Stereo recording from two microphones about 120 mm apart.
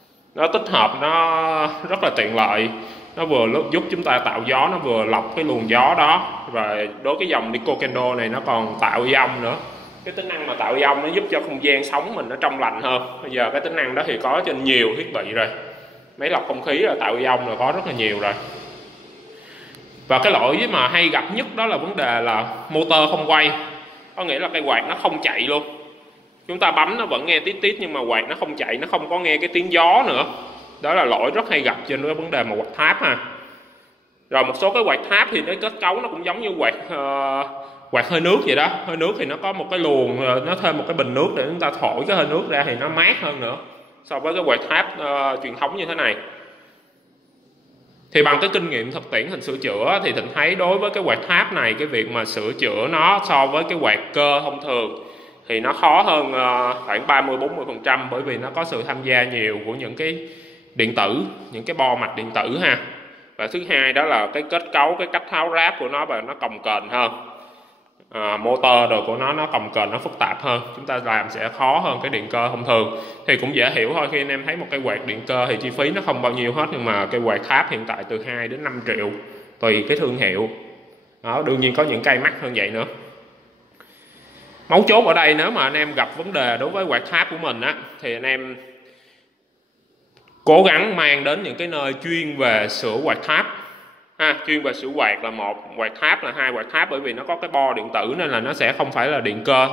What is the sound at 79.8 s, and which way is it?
A man's voice, 20° right (ahead or behind).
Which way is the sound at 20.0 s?
5° right (ahead or behind).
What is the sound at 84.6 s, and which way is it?
A man's voice, 20° right (ahead or behind).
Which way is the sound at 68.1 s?
10° right (ahead or behind).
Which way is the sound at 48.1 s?
5° right (ahead or behind).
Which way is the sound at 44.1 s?
10° right (ahead or behind).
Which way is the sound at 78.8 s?
15° right (ahead or behind).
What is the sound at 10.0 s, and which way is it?
A man's voice, 20° right (ahead or behind).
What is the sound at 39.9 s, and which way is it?
A man's voice, 5° right (ahead or behind).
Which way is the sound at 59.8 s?
10° right (ahead or behind).